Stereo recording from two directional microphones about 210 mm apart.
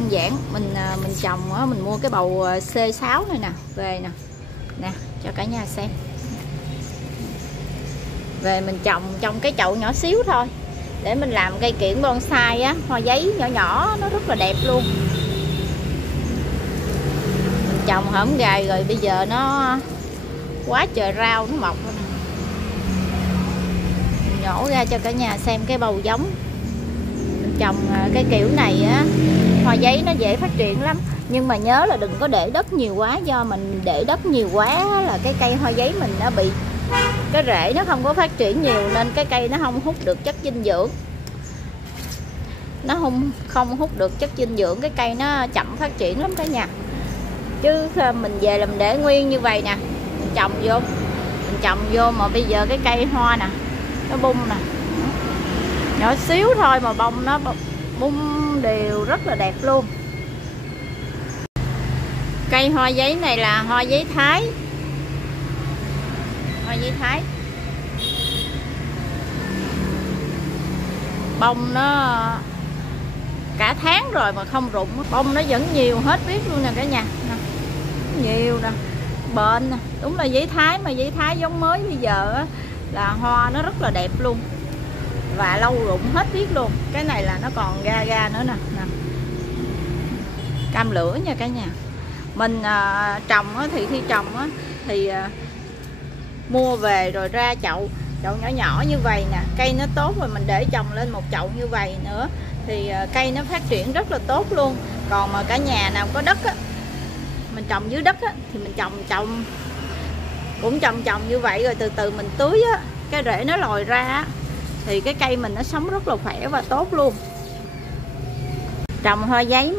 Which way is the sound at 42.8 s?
Centre (ahead or behind).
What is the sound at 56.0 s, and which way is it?
A woman's voice, centre (ahead or behind).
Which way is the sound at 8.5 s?
10° left (ahead or behind).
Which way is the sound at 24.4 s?
Centre (ahead or behind).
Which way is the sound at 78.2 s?
10° left (ahead or behind).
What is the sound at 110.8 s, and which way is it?
A woman's voice, centre (ahead or behind).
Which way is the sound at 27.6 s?
5° right (ahead or behind).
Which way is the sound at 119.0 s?
10° right (ahead or behind).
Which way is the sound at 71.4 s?
Centre (ahead or behind).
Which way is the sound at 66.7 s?
Centre (ahead or behind).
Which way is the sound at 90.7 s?
Centre (ahead or behind).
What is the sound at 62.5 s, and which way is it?
A woman's voice, centre (ahead or behind).